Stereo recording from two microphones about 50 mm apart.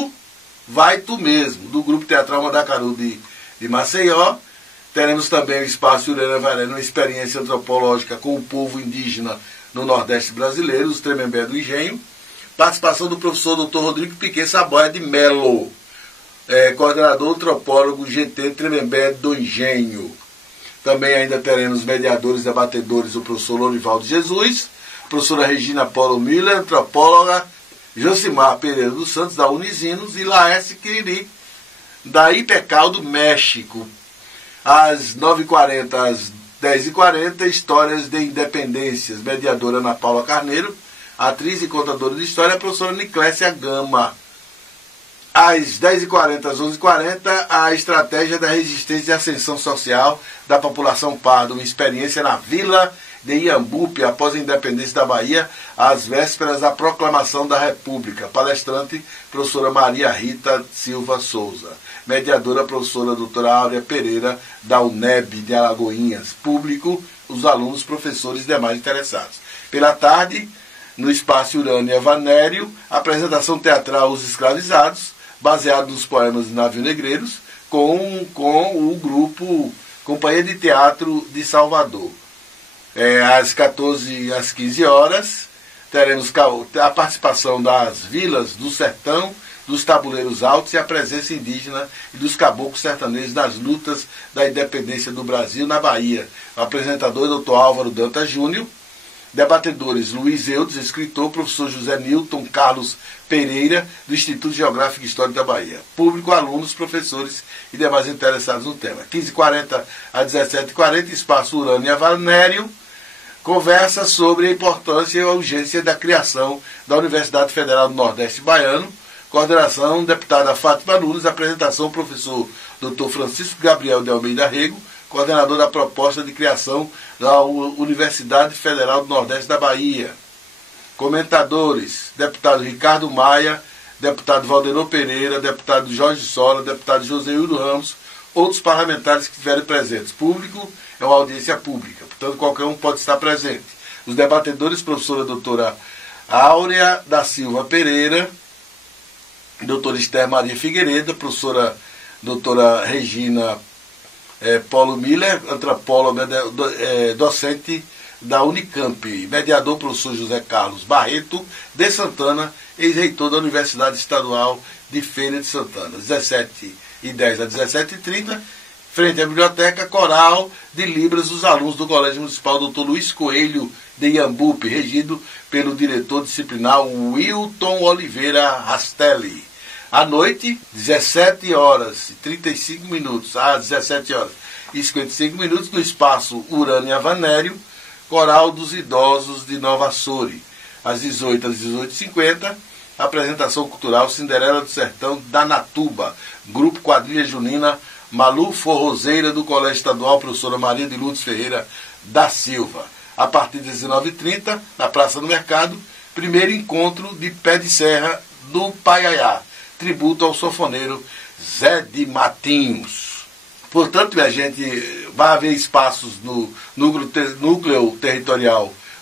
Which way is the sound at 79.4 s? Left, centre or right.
Left.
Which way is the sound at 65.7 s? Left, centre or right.
Left.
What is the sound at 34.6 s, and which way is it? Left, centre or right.
A man's voice, left.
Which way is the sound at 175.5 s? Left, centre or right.
Left.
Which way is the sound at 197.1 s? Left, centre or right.
Left.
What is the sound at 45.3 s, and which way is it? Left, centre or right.
A man's voice, left.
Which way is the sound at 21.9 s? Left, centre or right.
Left.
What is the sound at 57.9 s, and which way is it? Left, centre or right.
Speech, left.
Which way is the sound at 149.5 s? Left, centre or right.
Left.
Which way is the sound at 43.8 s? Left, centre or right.
Left.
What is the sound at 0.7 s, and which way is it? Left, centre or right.
Speech, left.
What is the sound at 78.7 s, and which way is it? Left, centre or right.
Speech, centre.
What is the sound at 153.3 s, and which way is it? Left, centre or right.
A man's voice, left.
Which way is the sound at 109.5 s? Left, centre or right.
Left.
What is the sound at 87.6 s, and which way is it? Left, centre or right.
Speech, left.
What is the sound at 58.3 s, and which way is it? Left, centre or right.
A man's voice, left.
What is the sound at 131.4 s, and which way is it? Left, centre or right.
Speech, left.